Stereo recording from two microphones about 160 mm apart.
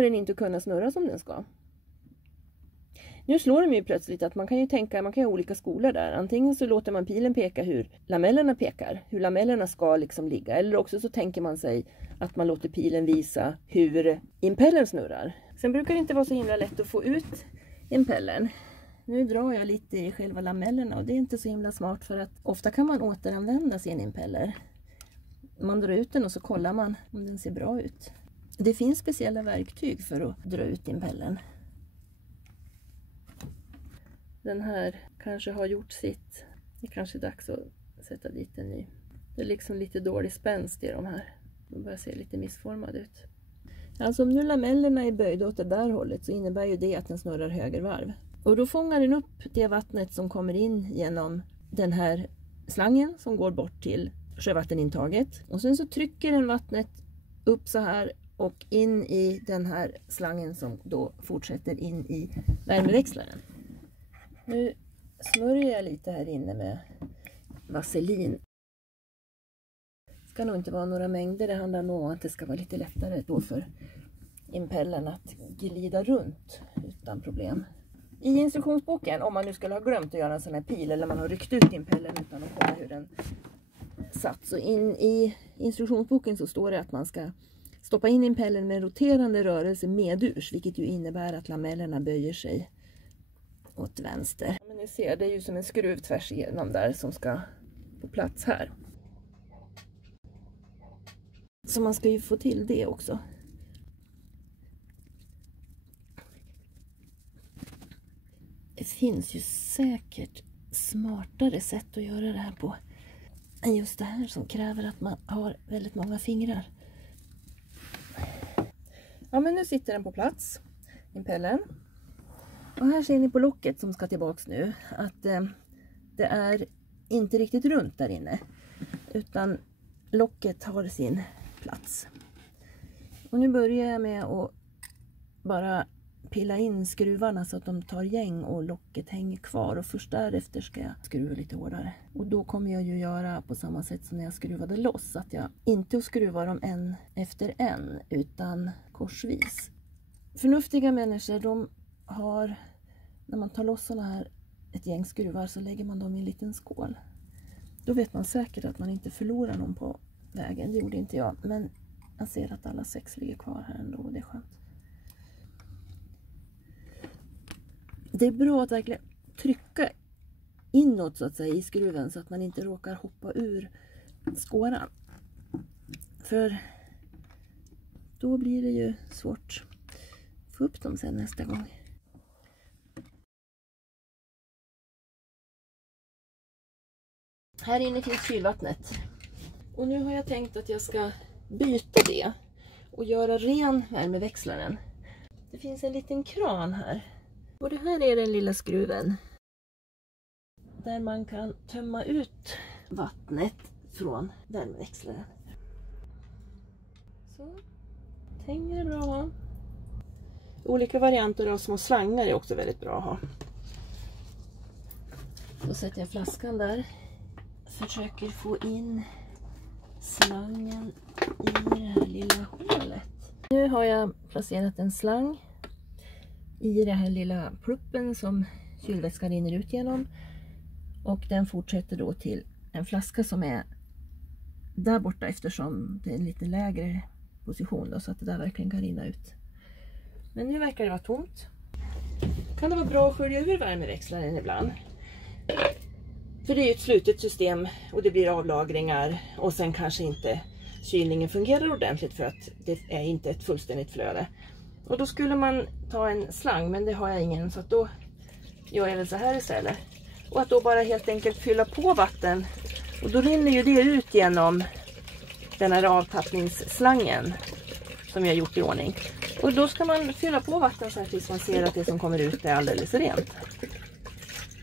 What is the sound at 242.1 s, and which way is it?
Speech, 40° right (ahead or behind).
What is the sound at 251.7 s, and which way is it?
Speech, 45° right (ahead or behind).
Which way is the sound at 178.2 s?
5° right (ahead or behind).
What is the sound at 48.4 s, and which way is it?
Speech, 45° right (ahead or behind).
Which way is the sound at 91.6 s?
15° right (ahead or behind).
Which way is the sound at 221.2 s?
Centre (ahead or behind).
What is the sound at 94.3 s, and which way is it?
Speech, 10° right (ahead or behind).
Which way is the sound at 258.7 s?
10° right (ahead or behind).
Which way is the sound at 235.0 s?
10° right (ahead or behind).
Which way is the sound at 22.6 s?
60° right (ahead or behind).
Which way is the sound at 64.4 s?
15° right (ahead or behind).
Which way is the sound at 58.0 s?
30° right (ahead or behind).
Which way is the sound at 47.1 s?
35° right (ahead or behind).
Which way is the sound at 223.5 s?
45° right (ahead or behind).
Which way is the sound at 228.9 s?
Centre (ahead or behind).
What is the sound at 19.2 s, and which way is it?
Speech, 35° right (ahead or behind).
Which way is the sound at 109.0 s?
10° right (ahead or behind).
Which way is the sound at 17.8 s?
10° right (ahead or behind).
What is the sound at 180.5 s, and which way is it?
Speech, 10° right (ahead or behind).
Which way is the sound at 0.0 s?
10° right (ahead or behind).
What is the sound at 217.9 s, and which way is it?
Speech, 10° right (ahead or behind).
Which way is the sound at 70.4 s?
15° right (ahead or behind).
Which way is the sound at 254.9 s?
15° right (ahead or behind).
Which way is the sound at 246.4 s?
35° right (ahead or behind).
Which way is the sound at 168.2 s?
10° right (ahead or behind).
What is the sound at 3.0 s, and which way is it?
A woman's voice, 10° right (ahead or behind).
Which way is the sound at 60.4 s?
50° right (ahead or behind).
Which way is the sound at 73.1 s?
20° right (ahead or behind).